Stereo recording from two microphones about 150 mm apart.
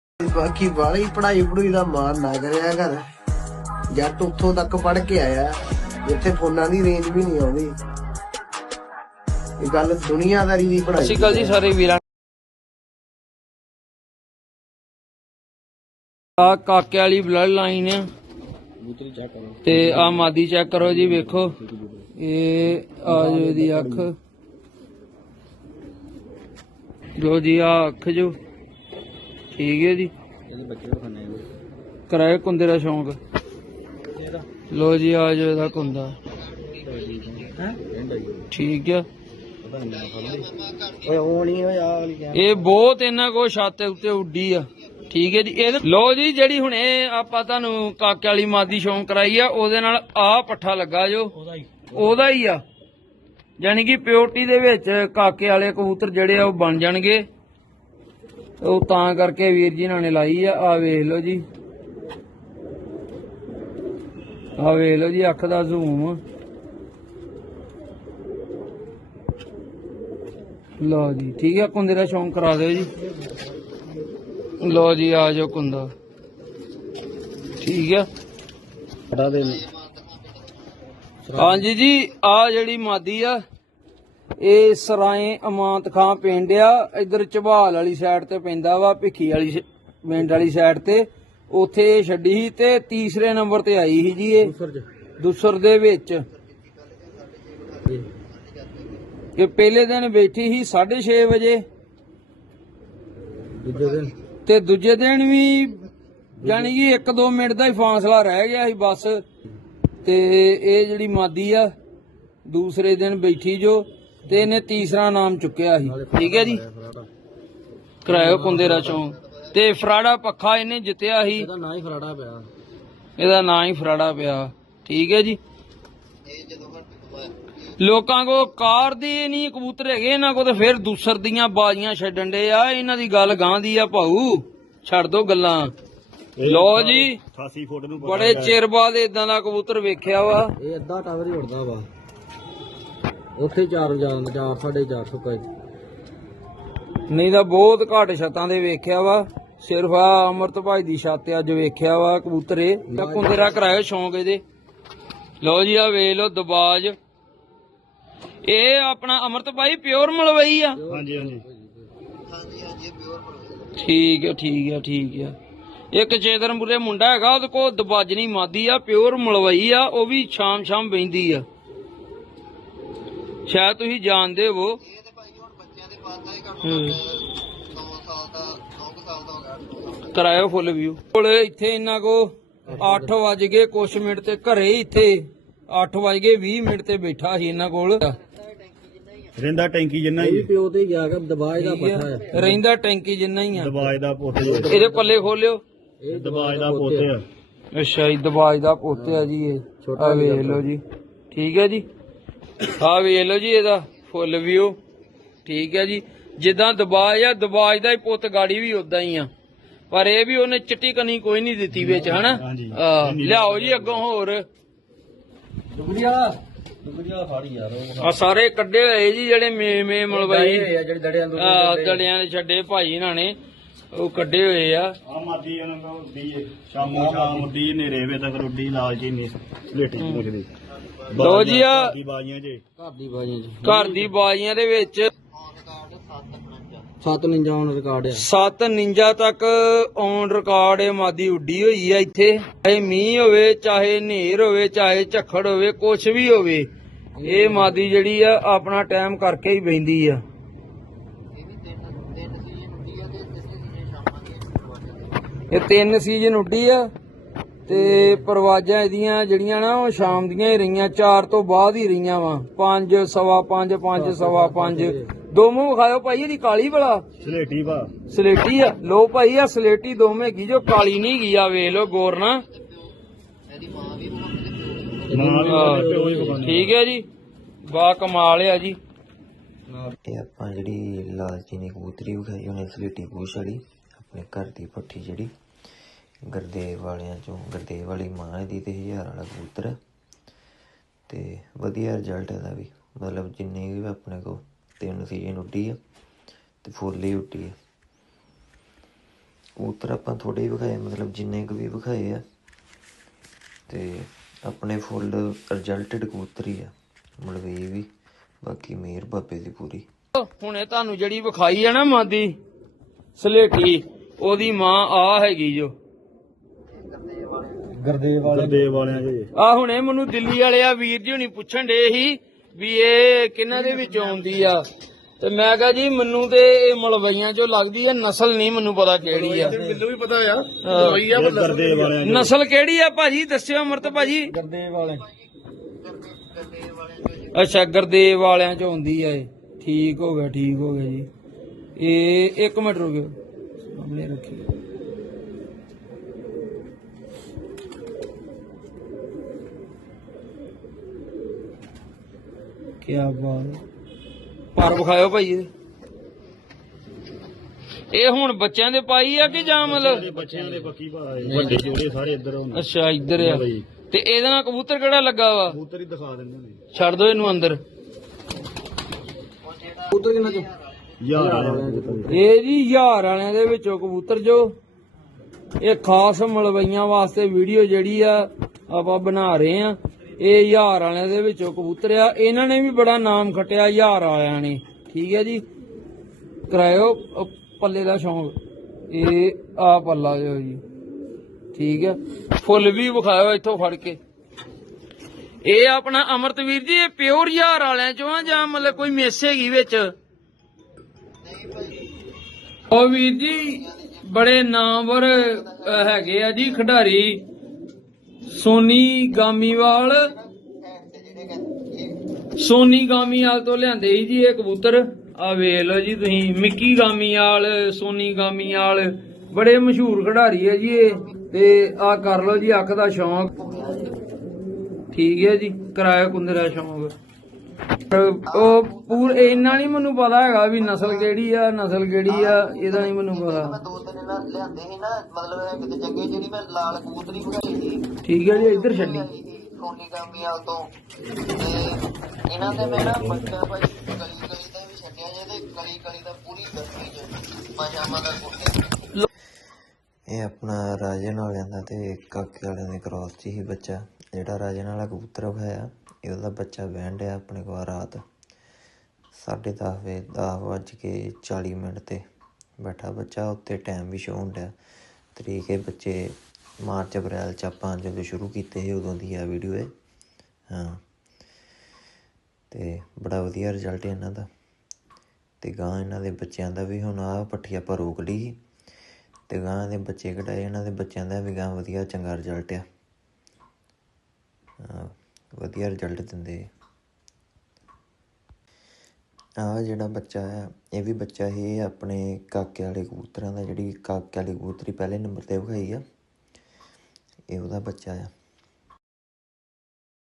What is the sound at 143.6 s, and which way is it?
Speech, 35° left (ahead or behind).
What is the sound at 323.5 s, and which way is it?
A man's voice, 20° right (ahead or behind).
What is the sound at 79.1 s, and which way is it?
A man's voice, 50° left (ahead or behind).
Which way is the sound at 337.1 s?
Centre (ahead or behind).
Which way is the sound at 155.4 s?
10° right (ahead or behind).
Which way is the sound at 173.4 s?
5° right (ahead or behind).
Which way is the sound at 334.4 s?
70° right (ahead or behind).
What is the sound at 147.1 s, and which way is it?
Speech, 20° right (ahead or behind).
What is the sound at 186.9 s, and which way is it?
A man's voice, 20° right (ahead or behind).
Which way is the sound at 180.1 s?
5° right (ahead or behind).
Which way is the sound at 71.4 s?
15° right (ahead or behind).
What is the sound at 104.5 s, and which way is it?
A man's voice, 20° right (ahead or behind).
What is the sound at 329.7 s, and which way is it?
Speech, 45° left (ahead or behind).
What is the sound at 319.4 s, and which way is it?
A man's voice, 15° right (ahead or behind).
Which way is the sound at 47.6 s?
Centre (ahead or behind).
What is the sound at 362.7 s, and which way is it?
A man's voice, 5° right (ahead or behind).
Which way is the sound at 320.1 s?
10° left (ahead or behind).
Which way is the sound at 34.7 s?
Centre (ahead or behind).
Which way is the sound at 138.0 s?
Centre (ahead or behind).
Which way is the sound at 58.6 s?
15° right (ahead or behind).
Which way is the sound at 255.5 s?
15° right (ahead or behind).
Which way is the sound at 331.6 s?
45° left (ahead or behind).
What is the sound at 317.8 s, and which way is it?
A man's voice, 80° right.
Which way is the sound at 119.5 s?
Centre (ahead or behind).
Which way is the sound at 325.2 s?
40° right (ahead or behind).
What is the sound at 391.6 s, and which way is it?
A man's voice, 10° right (ahead or behind).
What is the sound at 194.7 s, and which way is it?
A man's voice, 5° right (ahead or behind).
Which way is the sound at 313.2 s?
20° right (ahead or behind).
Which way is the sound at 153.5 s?
Centre (ahead or behind).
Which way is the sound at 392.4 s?
Centre (ahead or behind).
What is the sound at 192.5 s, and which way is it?
Speech, 20° right (ahead or behind).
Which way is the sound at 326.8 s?
35° right (ahead or behind).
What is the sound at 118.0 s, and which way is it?
A man's voice, 10° right (ahead or behind).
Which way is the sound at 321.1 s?
10° right (ahead or behind).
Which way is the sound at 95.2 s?
15° right (ahead or behind).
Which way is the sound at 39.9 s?
60° left (ahead or behind).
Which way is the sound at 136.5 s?
5° right (ahead or behind).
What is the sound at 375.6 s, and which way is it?
A man's voice, 20° right (ahead or behind).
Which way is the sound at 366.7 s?
Centre (ahead or behind).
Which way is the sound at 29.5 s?
Centre (ahead or behind).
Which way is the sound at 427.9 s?
20° right (ahead or behind).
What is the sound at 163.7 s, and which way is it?
Speech, 5° right (ahead or behind).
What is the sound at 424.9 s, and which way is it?
A man's voice, 5° right (ahead or behind).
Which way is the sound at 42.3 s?
Centre (ahead or behind).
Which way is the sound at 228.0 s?
10° right (ahead or behind).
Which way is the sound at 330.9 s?
30° left (ahead or behind).